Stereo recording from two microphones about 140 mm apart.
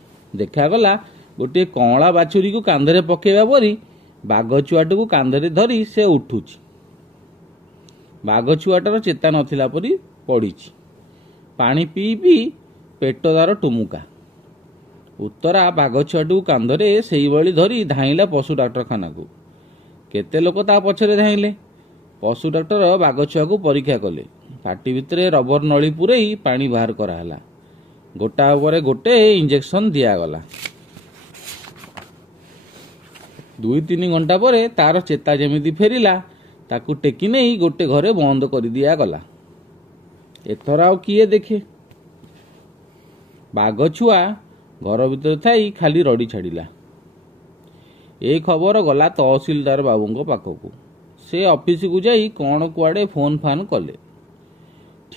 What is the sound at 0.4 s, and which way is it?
Speech, 50° right (ahead or behind).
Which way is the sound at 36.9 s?
50° right (ahead or behind).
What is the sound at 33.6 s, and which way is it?
Speech, 45° right (ahead or behind).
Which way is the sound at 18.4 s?
50° right (ahead or behind).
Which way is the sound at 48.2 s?
50° right (ahead or behind).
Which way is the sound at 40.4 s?
45° right (ahead or behind).